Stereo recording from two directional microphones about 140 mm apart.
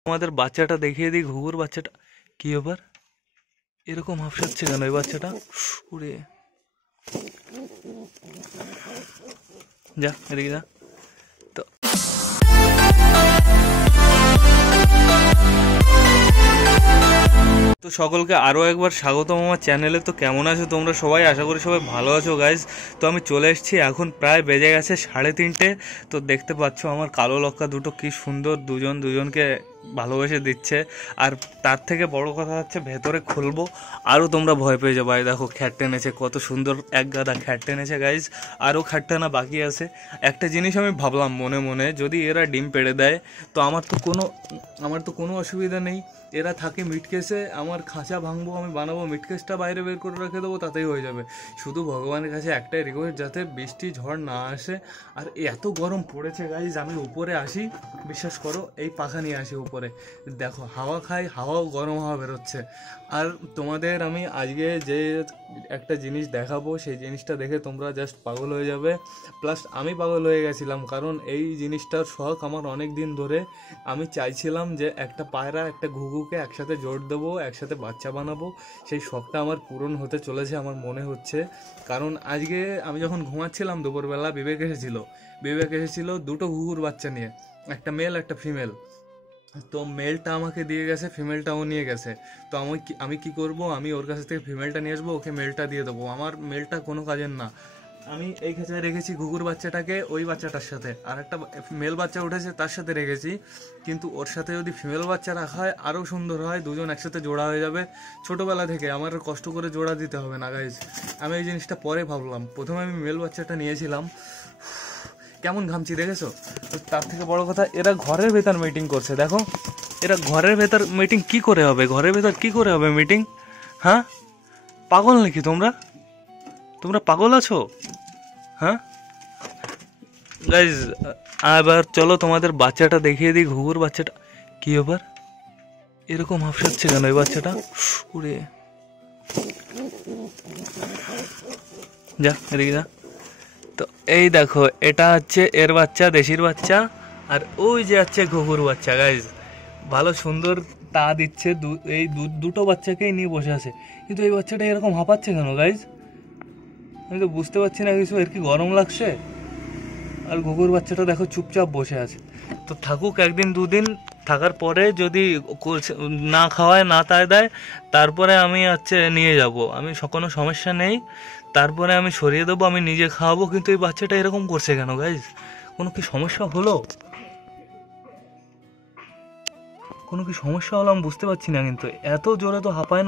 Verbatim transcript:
আমাদের বাচ্চাটা দেখিয়ে দিই, ঘুঘুর বাচ্চাটা কি ব্যাপার, এরকম হাফসাচ্ছে কেন এই বাচ্চাটা? উড়ে যা, এদিকে যা। তো তো সকলকে আরও একবার স্বাগতম আমার চ্যানেলে। তো কেমন আছো তোমরা সবাই? আশা করি সবাই ভালো আছো গাইজ। তো আমি চলে এসেছি, এখন প্রায় বেজে গেছে সাড়ে তিনটে। তো দেখতে পাচ্ছ আমার কালো লক্কা দুটো কি সুন্দর দুজন দুজনকে ভালোবেসে দিচ্ছে। আর তার থেকে বড় কথা হচ্ছে ভেতরে খুলবো আরও তোমরা ভয় পেয়ে যাবো। ভাই দেখো খ্যাট টেনেছে, কত সুন্দর এক গাদা খ্যাট টেনেছে গাইজ। আরও খ্যাট টানা বাকি আছে। একটা জিনিস আমি ভাবলাম মনে মনে, যদি এরা ডিম পেড়ে দেয় তো আমার তো কোনো আমার তো কোনো অসুবিধা নেই। এরা থাকে মিটকেসে, আমার খাঁচা ভাঙবো, আমি বানাবো, মিটকেসটা বাইরে বের করে রেখে দেবো, তাতেই হয়ে যাবে। শুধু ভগবানের কাছে একটাই রিকোয়েস্ট, যাতে বৃষ্টি ঝড় না আসে। আর এত গরম পড়েছে গাইজ, আমি উপরে আসি, বিশ্বাস করো এই পাখা নিয়ে আসি উপরে, দেখো হাওয়া খাই, হাওয়াও গরম হাওয়া বেরোচ্ছে। আর তোমাদের আমি আজকে যে একটা জিনিস দেখাবো, সেই জিনিসটা দেখে তোমরা জাস্ট পাগল হয়ে যাবে। প্লাস আমি পাগল হয়ে গেছিলাম, কারণ এই জিনিসটার শখ আমার অনেক দিন ধরে। আমি চাইছিলাম যে একটা পায়রা একটা ঘুঘুকে একসাথে জোড় দেবো, একসাথে বাচ্চা বানাবো। সেই শখটা আমার পূরণ হতে চলেছে আমার মনে হচ্ছে। কারণ আজকে আমি যখন ঘুমাচ্ছিলাম দুপুরবেলা, বিবেক এসেছিল বিবেক এসেছিল দুটো ঘুঘুর বাচ্চা নিয়ে, একটা মেল একটা ফিমেল। তো মেলটা আমাকে দিয়ে গেছে, ফিমেলটাও নিয়ে গেছে। তো আমি আমি কী করবো, আমি ওর কাছ থেকে ফিমেলটা নিয়ে আসবো, ওকে মেলটা দিয়ে দেবো। আমার মেলটা কোনো কাজের না। আমি এই খাঁচায় রেখেছি ঘুঘুর বাচ্চাটাকে ওই বাচ্চাটার সাথে, আর একটা মেল বাচ্চা উঠেছে তার সাথে রেখেছি। কিন্তু ওর সাথে যদি ফিমেল বাচ্চা রাখা হয় আরও সুন্দর হয়, দুজন একসাথে জোড়া হয়ে যাবে। ছোটোবেলা থেকে আমার কষ্ট করে জোড়া দিতে হবে না গাইজ। আমি এই জিনিসটা পরে ভাবলাম, প্রথমে আমি মেল বাচ্চাটা নিয়েছিলাম। কেমন ঘামছি দেখেছো? তো তার থেকে বড় কথা, এরা ঘরের ভেতর মিটিং করছে। দেখো এরা ঘরের ভেতর মিটিং কি করে হবে, ঘরের ভেতর কি করে হবে মিটিং? হ্যাঁ পাগল নাকি তোমরা? তোমরা পাগল আছো? হ্যাঁ গাইজ, এবার চলো তোমাদের বাচ্চাটা দেখিয়ে দিই, ঘুঘুর বাচ্চাটা কি ব্যাপার, এরকম হাফসাচ্ছে কেন এই বাচ্চাটা? উড়ে যা, এদিকে যা। তো এই দেখো, এটা হচ্ছে এর বাচ্চা, দেশির বাচ্চা। আর ওই যে আছে ঘুঘুর বাচ্চা গাইজ, ভালো সুন্দর তা দিচ্ছে। এই দুটো বাচ্চাকেই নিয়ে বসে আছে। কিন্তু এই বাচ্চাটা এরকম হাঁপাচ্ছে কেন গাইজ? আমি তো বুঝতে পারছি না কিছু। এর কি গরম লাগছে? আর ঘুঘুর বাচ্চাটা দেখো চুপচাপ বসে আছে। তো থাকুক একদিন দুদিন, থাকার পরে যদি না খাওয়ায় না তাই দেয়, তারপরে আমি হচ্ছে নিয়ে যাব। আমি কোনো সমস্যা নেই, তারপরে আমি সরিয়ে দেবো, আমি নিজে খাওয়াবো। কিন্তু এই বাচ্চাটা এরকম করছে কেন গাইজ? কোনো কি সমস্যা হলো? কোনো কি সমস্যা হলো আমি বুঝতে পারছি না। কিন্তু এত জোরে তো হাঁপায় না।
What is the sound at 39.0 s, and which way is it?
A man's voice, 5° right (ahead or behind).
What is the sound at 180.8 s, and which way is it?
Speech, 30° left (ahead or behind).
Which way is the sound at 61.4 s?
Centre (ahead or behind).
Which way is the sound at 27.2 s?
Centre (ahead or behind).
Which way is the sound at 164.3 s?
10° left (ahead or behind).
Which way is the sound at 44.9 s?
15° right (ahead or behind).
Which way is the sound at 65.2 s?
25° right (ahead or behind).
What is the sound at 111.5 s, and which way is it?
A man's voice, centre (ahead or behind).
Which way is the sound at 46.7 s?
15° right (ahead or behind).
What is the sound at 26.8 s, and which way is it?
Speech, 15° right (ahead or behind).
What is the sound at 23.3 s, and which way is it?
Speech, 25° left (ahead or behind).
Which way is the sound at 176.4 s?
25° left (ahead or behind).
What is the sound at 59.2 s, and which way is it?
Speech, 15° right (ahead or behind).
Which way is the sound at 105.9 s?
5° right (ahead or behind).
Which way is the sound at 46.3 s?
5° right (ahead or behind).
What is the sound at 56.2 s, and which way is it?
Speech, 25° right (ahead or behind).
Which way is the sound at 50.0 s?
5° right (ahead or behind).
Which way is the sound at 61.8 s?
10° right (ahead or behind).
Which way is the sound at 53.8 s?
20° right (ahead or behind).